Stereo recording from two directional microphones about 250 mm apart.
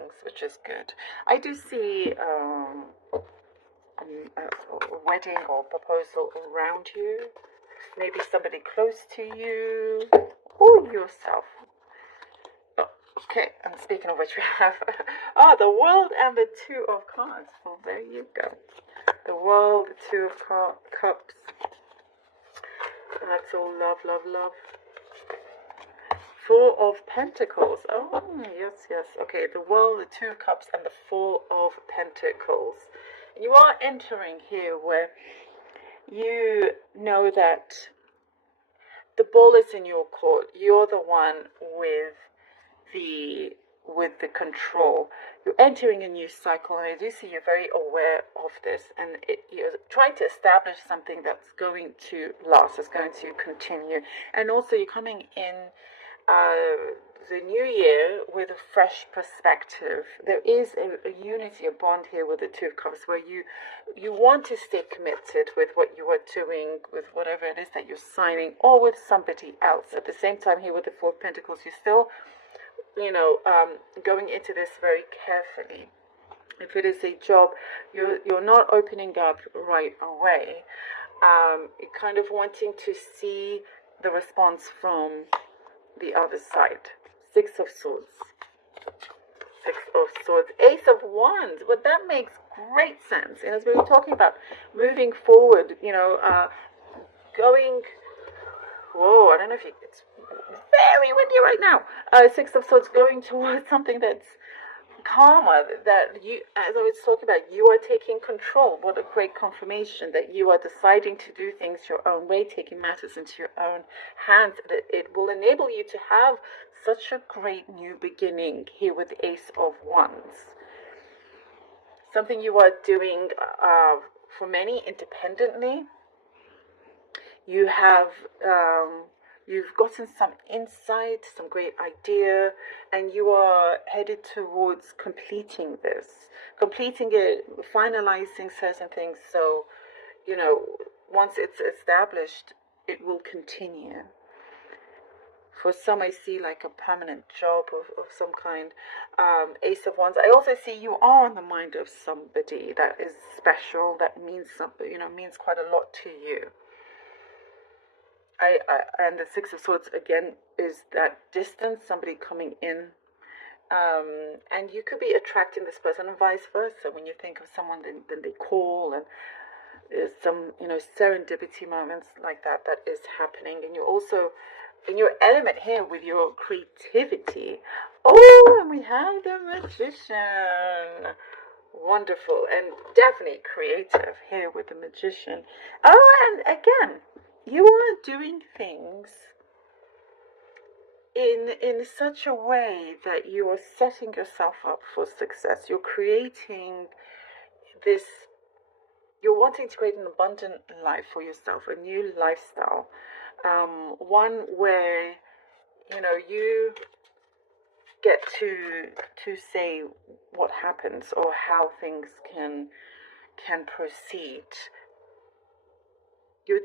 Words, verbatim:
which is good. I do see um, a, a wedding or proposal around you. Maybe somebody close to you or yourself. Oh, okay, and speaking of which, we have ah, the World and the Two of Cups. Well, there you go. The World, the Two of Cups. That's all love, love, love. Four of Pentacles. Oh, yes, yes. Okay, the World, the Two of Cups, and the Four of Pentacles. You are entering here where you know that the ball is in your court. You're the one with the with the control. You're entering a new cycle, and I do see you're very aware of this, and it, you're trying to establish something that's going to last, that's going to continue. And also you're coming in uh, the new year with a fresh perspective. There is a, a unity, a bond here with the Two of Cups, where you you want to stay committed with what you are doing, with whatever it is that you're signing, or with somebody else. At the same time, here with the Four of Pentacles, you're still, you know, um, going into this very carefully. If it is a job, you're you're not opening up right away. Um, you're kind of wanting to see the response from the other side. Six of Swords. Six of Swords. Ace of Wands. Well, that makes great sense. And as we were talking about moving forward, you know, uh, going... Whoa, I don't know if you... It's very windy right now. Uh, Six of Swords, going towards something that's calmer, that you, as I was talking about, you are taking control. What a great confirmation that you are deciding to do things your own way, taking matters into your own hands. It, it will enable you to have such a great new beginning here with the Ace of Wands. Something you are doing uh, for many independently. You have... Um, You've gotten some insight, some great idea, and you are headed towards completing this. Completing it, finalizing certain things. So, you know, once it's established, it will continue. For some, I see like a permanent job of, of some kind. Um, Ace of Wands. I also see you are on the mind of somebody that is special, that means something, you know, means quite a lot to you. I, I, and the Six of Swords, again, is that distance, somebody coming in. Um, and you could be attracting this person and vice versa. When you think of someone, then, then they call, and there's some, you know, serendipity moments like that that is happening. And you're also in your element here with your creativity. Oh, and we have the Magician. Wonderful. And definitely creative here with the Magician. Oh, and again... You are doing things in in such a way that you are setting yourself up for success. You're creating this, you're wanting to create an abundant life for yourself, a new lifestyle. Um, one where, you know, you get to to say what happens or how things can can proceed.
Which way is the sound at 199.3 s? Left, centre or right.
Right.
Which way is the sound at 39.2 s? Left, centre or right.
Right.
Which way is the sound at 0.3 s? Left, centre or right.
Right.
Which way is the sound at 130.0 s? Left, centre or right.
Right.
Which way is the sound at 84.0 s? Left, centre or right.
Right.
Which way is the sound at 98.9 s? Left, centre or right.
Right.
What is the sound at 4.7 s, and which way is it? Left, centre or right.
Speech, right.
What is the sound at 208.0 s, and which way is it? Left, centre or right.
Speech, right.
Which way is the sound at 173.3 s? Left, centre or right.
Right.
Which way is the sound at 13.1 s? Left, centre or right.
Right.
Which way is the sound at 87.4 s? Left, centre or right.
Right.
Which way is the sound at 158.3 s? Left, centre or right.
Right.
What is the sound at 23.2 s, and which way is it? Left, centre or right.
Speech, right.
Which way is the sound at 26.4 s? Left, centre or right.
Right.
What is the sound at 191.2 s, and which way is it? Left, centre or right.
Speech, right.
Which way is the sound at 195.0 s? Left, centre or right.
Right.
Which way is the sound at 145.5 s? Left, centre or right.
Right.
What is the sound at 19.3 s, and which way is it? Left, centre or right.
Speech, right.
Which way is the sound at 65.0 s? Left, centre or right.
Right.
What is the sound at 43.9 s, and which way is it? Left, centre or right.
A woman's voice, right.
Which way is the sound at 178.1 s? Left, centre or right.
Right.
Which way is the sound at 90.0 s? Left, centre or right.
Right.